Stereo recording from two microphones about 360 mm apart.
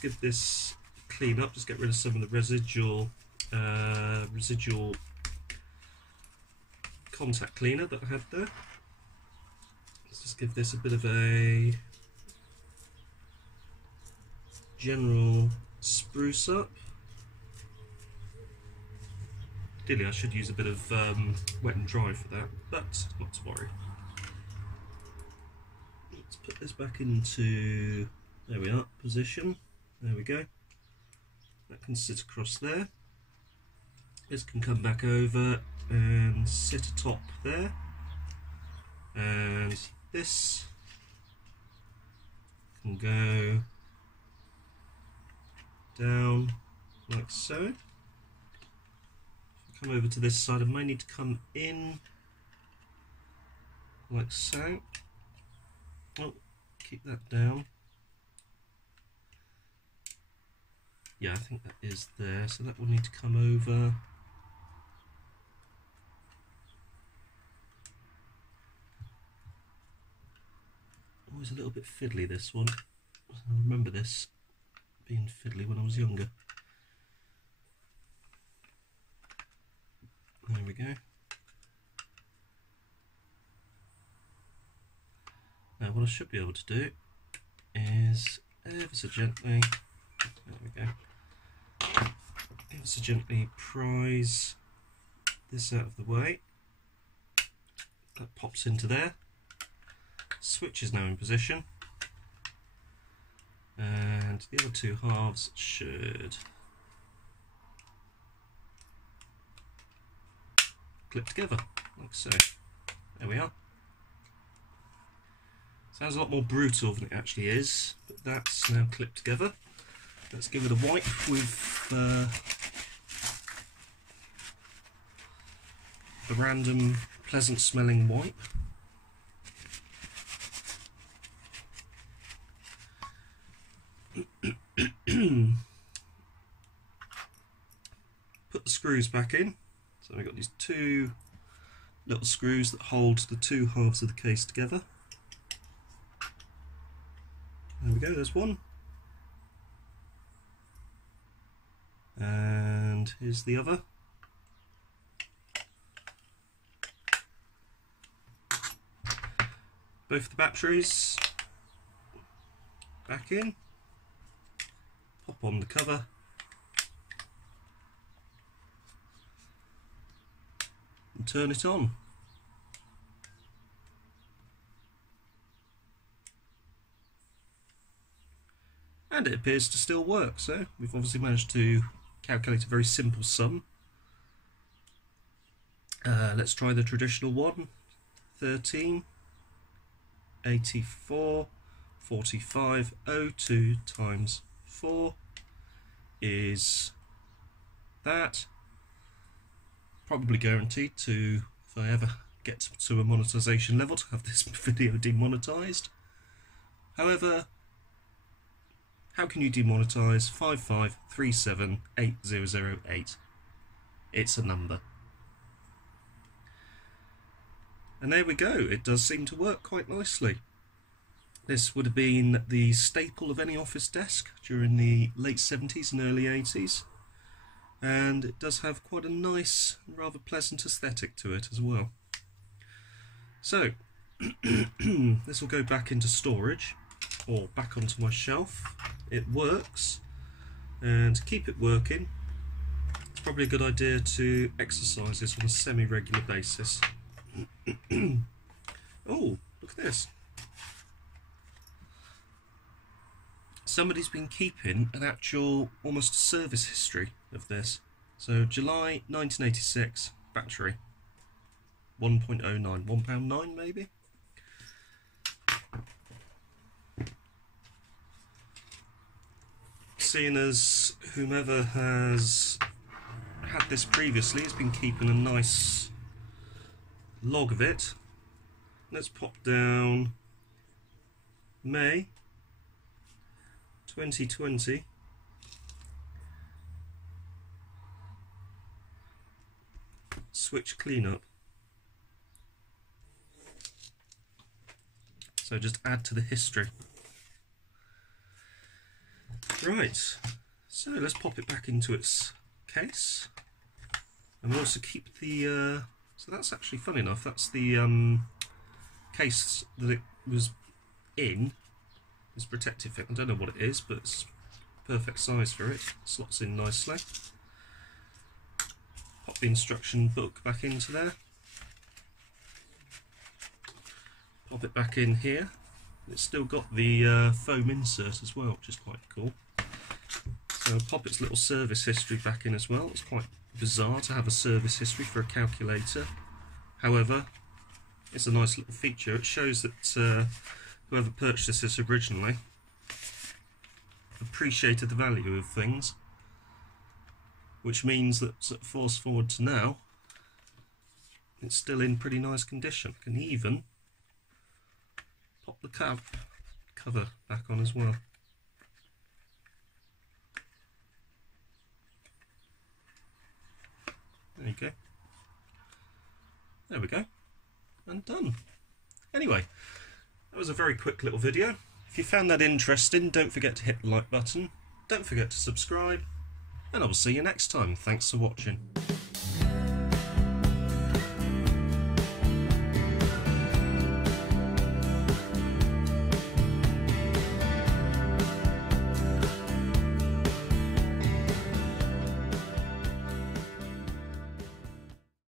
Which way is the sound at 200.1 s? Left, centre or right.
Right.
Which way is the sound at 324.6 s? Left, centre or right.
Right.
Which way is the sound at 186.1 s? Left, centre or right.
Right.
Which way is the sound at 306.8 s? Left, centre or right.
Right.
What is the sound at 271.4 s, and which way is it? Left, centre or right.
Speech, right.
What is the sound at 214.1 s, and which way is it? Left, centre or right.
Speech, right.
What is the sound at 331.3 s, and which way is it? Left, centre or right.
Speech, right.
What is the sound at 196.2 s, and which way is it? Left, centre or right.
Speech, right.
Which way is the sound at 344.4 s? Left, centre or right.
Right.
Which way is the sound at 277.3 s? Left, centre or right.
Right.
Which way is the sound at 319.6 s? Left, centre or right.
Right.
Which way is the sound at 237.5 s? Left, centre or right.
Right.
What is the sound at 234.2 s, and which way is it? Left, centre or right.
Speech, right.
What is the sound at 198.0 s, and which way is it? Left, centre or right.
Speech, right.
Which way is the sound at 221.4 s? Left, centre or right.
Right.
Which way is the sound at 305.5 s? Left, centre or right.
Right.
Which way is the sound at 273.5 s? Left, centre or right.
Right.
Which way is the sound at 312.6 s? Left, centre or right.
Right.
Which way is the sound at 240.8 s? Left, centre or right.
Right.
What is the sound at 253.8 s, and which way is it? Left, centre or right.
Speech, right.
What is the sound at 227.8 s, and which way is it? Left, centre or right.
Speech, right.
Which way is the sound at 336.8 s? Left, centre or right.
Right.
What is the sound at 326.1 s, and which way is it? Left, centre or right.
Speech, right.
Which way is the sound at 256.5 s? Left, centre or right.
Right.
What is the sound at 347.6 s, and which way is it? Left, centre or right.
Speech, right.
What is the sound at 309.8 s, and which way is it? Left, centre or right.
Speech, right.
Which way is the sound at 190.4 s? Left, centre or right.
Right.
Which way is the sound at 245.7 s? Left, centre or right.
Right.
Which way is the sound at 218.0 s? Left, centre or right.
Right.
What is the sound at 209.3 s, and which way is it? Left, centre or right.
Speech, right.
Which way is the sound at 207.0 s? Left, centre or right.
Right.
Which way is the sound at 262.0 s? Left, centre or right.
Right.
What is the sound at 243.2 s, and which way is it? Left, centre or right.
Speech, right.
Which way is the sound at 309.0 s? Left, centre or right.
Right.